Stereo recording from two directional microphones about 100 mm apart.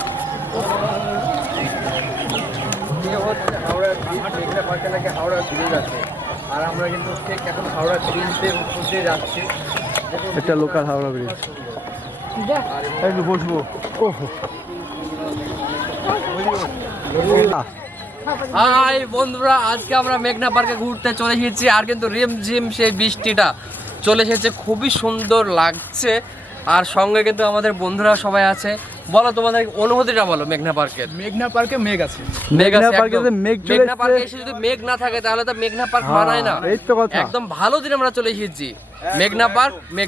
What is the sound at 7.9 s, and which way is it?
Speech, 15° right (ahead or behind).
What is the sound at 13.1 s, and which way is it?
Speech, 20° left (ahead or behind).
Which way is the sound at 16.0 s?
20° left (ahead or behind).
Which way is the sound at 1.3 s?
15° right (ahead or behind).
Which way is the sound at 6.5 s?
20° right (ahead or behind).